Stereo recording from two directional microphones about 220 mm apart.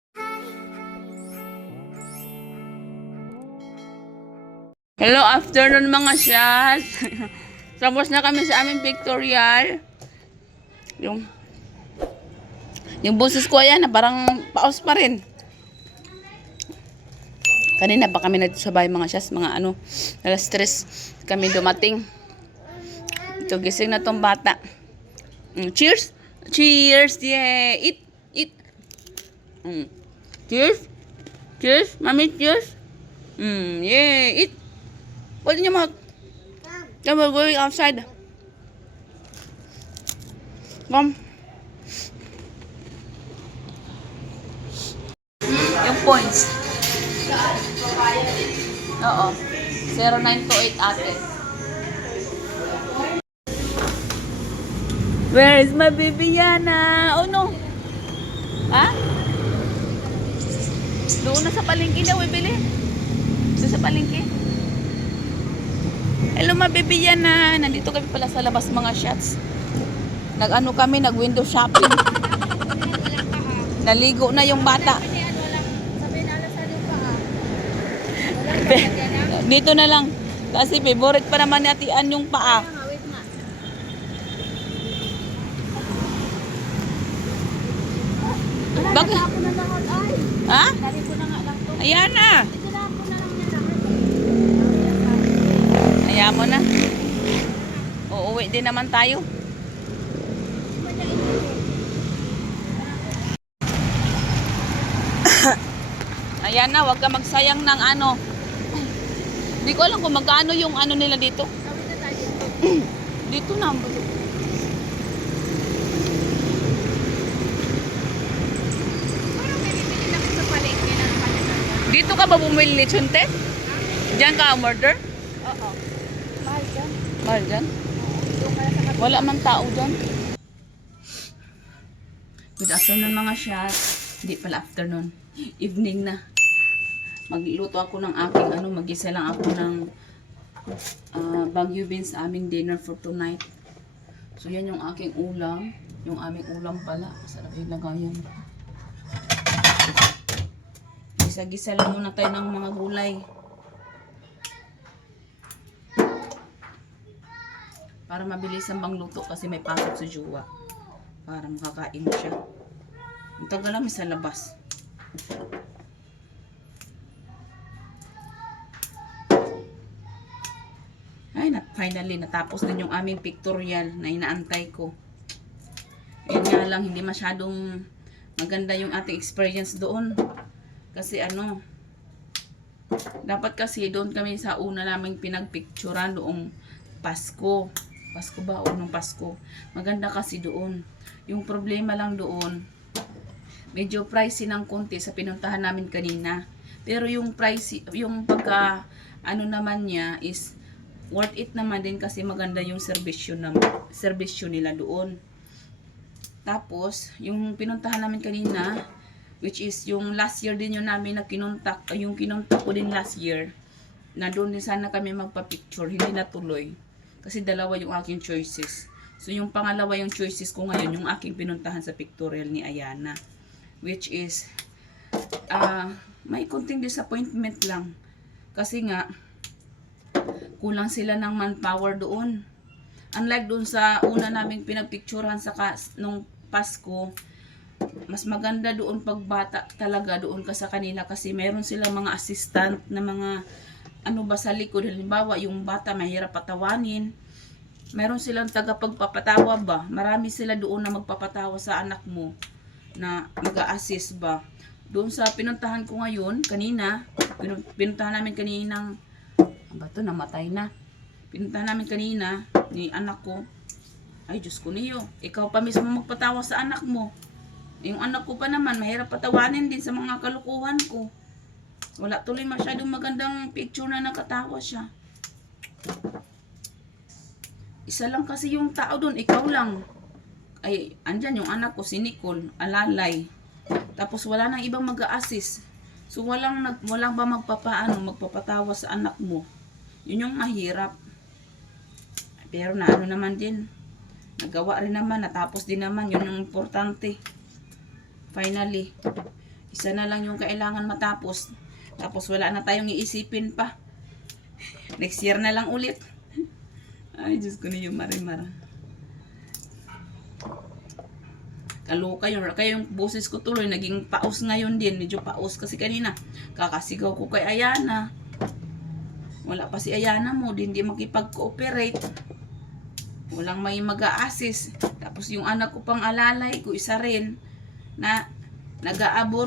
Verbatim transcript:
Hello afternoon mga syas. Tapos na kami sa aming pictorial. Yung Yung boses ko ayan na parang paos pa rin. Kanina pa kami nagsusabay mga syas, mga ano, alas tres kami dumating. Ito gising na tong bata. Mm, cheers. Cheers. Yeah. Eat. Eat. Mm. Cheers. Cheers. Mami, cheers. Mm, yeah. Eat. Pwede niyo mag... Then we're going outside. Mom. Yung points. Oo. zero nine two eight ate. Where is my baby Yana? Oh no. Ha? Doon na sa palengke daw ibili. Doon sa palengke. Hello mga baby Yana. Nandito kami pala sa labas mga shots. Nag-ano kami, nag-window shopping. Naligo na yung bata. Dito na lang. Kasi favorite pa naman ni Atian yung paa. Bakit? Ha? Ayan na. Ayan mo na. Uuwi din naman tayo. Ayan na, wag ka magsayang ng ano. Hindi ko alam kung magkano yung ano nila dito. Dito na. Dito ka ba bumili, Chunte? Diyan ka umorder? Oo. Mahal dyan. Mahal dyan? Wala man tao dyan. Good afternoon mga shot. Hindi pala afternoon. Evening na. Magluto ako ng aking ano, mag-isa lang ako ng uh, Baguio beans sa aming dinner for tonight. So yan yung aking ulam. Yung aming ulam pala. Sarap ilagayan. Gisa-gisa lang muna tayo ng mga gulay. Para mabilis ang bangluto kasi may pasok sa jowa. Para makakain siya. Ang tagal lang sa labas. Ay, na finally, natapos din yung aming pictorial na inaantay ko. Yun nga lang, hindi masyadong maganda yung ating experience doon. Kasi ano, dapat kasi doon kami sa una naming pinagpicturan noong Pasko. Pasko ba? O nung Pasko. Maganda kasi doon. Yung problema lang doon, medyo pricey ng konti sa pinuntahan namin kanina. Pero yung pricey, yung pagka, ano naman niya is, worth it naman din kasi maganda yung serbisyo na serbisyo nila doon. Tapos, yung pinuntahan namin kanina, which is yung last year din yun namin na kinuntak, yung kinuntak ko din last year, na doon din sana kami magpa-picture, hindi natuloy. Kasi dalawa yung aking choices. So, yung pangalawa yung choices ko ngayon, yung aking pinuntahan sa pictorial ni Ayana. Which is, uh, may konting disappointment lang. Kasi nga, kulang sila ng manpower doon. Unlike doon sa una naming pinagpicturehan sa nung Pasko, mas maganda doon pag bata talaga doon ka sa kanila kasi meron silang mga assistant na mga ano ba sa likod. Halimbawa, yung bata mahirap patawanin. Meron silang tagapagpapatawa ba? Marami sila doon na magpapatawa sa anak mo na mag-a-assist ba? Doon sa pinuntahan ko ngayon, kanina, pinuntahan namin kaninang ba ito, namatay na. Pinuntahan namin kanina ni anak ko. Ay, Diyos ko niyo. Ikaw pa mismo magpatawa sa anak mo. Yung anak ko pa naman, mahirap patawanin din sa mga kalukuhan ko. Wala tuloy masyadong magandang picture na nakatawa siya. Isa lang kasi yung tao doon, ikaw lang. Ay, andyan yung anak ko, si Nicole, alalay. Tapos wala nang ibang mag-a-assist. So, walang, walang ba magpapaano, magpapatawa sa anak mo. Yun yung mahirap. Pero na ano naman din. Nagawa rin naman. Natapos din naman. Yun yung importante. Finally. Isa na lang yung kailangan matapos. Tapos wala na tayong iisipin pa. Next year na lang ulit. Ay, Diyos ko niyo, Marimara. Kaloka yun. Kaya yung boses ko tuloy. Naging paus ngayon din. Medyo paus kasi kanina. Kakasigaw ko kay Ayana. Wala pa si Ayana mo, hindi makipag-cooperate. Walang may mag-a-assist. Tapos yung anak ko pang alalay ko, isa rin, na nag-aabor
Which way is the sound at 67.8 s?
5° right (ahead or behind).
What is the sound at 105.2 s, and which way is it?
Throat clearing, 15° left (ahead or behind).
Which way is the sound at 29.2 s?
15° left (ahead or behind).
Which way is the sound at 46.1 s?
10° right (ahead or behind).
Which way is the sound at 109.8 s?
25° left (ahead or behind).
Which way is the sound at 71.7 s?
Centre (ahead or behind).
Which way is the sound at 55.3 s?
10° left (ahead or behind).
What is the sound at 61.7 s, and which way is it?
Speech, 30° left (ahead or behind).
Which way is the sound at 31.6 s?
10° left (ahead or behind).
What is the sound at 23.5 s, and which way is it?
A woman's voice, 10° left (ahead or behind).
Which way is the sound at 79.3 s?
30° left (ahead or behind).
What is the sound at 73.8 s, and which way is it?
Speech, 15° left (ahead or behind).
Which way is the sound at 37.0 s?
10° left (ahead or behind).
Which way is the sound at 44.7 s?
10° left (ahead or behind).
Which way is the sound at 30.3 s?
15° left (ahead or behind).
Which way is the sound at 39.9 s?
15° left (ahead or behind).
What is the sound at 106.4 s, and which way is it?
Speech, 20° left (ahead or behind).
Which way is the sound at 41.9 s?
10° left (ahead or behind).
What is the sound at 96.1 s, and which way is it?
Speech, 10° left (ahead or behind).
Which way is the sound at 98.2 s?
5° left (ahead or behind).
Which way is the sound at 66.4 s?
5° left (ahead or behind).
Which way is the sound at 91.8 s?
25° left (ahead or behind).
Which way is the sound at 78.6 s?
10° left (ahead or behind).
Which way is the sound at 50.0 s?
20° right (ahead or behind).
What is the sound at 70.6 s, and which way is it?
Speech, 15° left (ahead or behind).